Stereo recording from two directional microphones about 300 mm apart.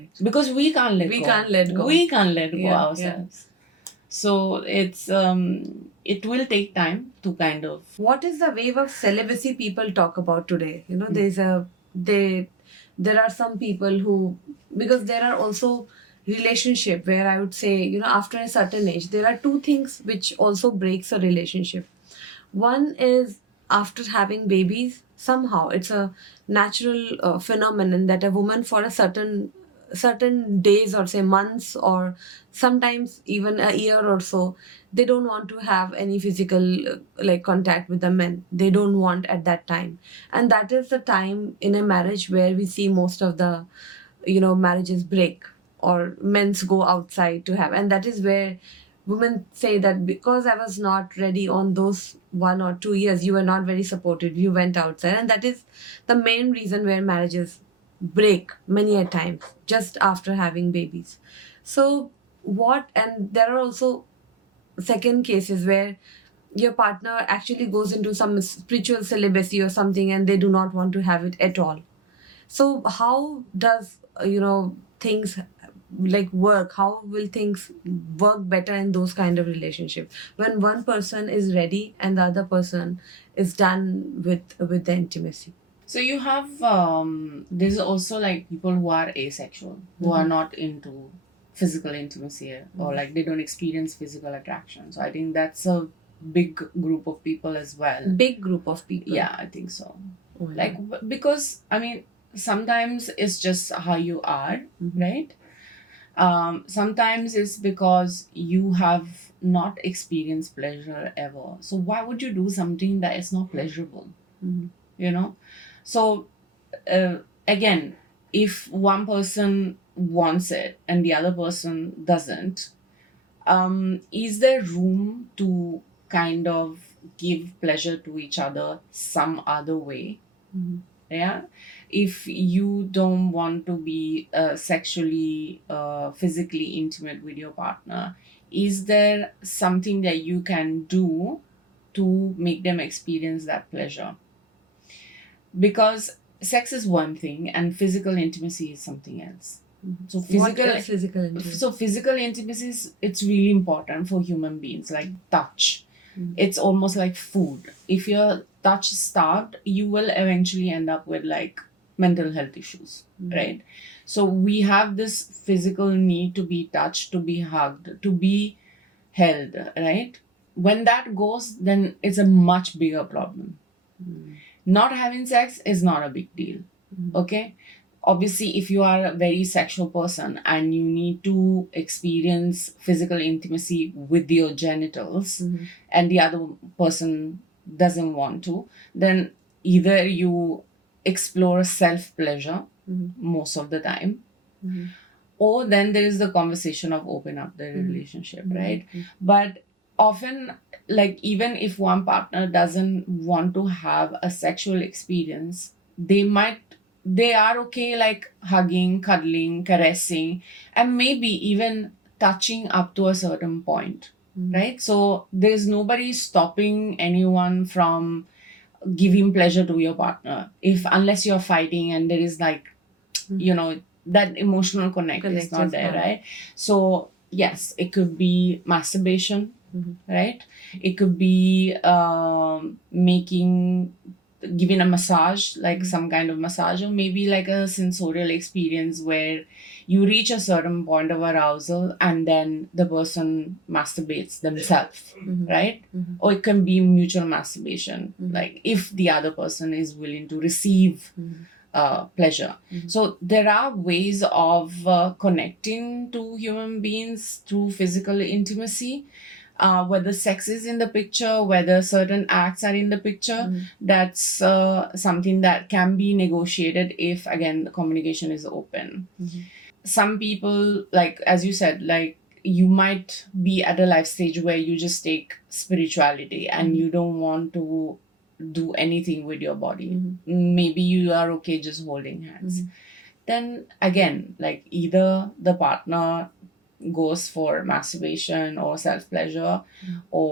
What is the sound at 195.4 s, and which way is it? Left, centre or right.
Speech, left.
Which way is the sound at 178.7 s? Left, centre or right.
Left.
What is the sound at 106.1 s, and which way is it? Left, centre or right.
Speech, left.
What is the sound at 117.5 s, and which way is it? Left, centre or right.
Speech, left.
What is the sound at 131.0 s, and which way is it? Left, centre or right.
Speech, left.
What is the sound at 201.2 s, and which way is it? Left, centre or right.
Speech, left.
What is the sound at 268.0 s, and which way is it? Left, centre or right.
A woman's voice, left.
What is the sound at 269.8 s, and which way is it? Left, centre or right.
A woman's voice, left.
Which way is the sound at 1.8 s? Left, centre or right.
Left.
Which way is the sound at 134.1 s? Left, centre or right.
Left.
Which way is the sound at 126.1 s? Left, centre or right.
Left.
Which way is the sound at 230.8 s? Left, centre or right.
Left.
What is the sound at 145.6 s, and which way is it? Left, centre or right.
Speech, left.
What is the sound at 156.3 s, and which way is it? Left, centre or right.
A woman's voice, left.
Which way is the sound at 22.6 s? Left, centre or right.
Right.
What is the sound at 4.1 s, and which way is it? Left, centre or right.
Speech, left.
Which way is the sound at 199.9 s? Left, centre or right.
Left.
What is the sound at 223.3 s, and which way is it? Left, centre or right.
Speech, left.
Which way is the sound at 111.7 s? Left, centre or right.
Left.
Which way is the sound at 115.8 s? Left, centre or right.
Left.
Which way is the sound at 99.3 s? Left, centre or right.
Left.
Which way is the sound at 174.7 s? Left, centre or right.
Left.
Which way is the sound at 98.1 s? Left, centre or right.
Right.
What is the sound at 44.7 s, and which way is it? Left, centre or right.
Speech, right.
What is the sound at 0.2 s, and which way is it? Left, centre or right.
Speech, left.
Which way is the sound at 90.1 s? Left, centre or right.
Left.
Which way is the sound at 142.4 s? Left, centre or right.
Left.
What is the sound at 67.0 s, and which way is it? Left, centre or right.
A woman's voice, right.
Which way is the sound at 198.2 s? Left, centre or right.
Left.